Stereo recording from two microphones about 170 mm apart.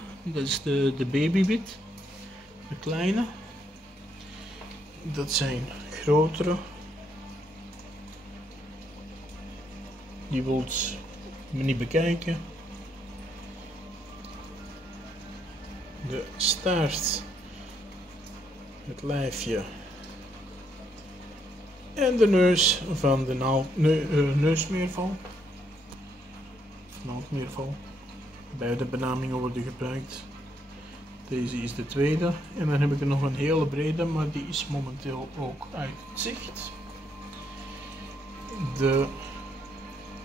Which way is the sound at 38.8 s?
10° right (ahead or behind).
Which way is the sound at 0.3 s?
5° left (ahead or behind).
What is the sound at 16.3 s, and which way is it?
Speech, 40° right (ahead or behind).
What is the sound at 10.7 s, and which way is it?
Speech, 45° right (ahead or behind).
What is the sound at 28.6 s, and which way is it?
Speech, 5° right (ahead or behind).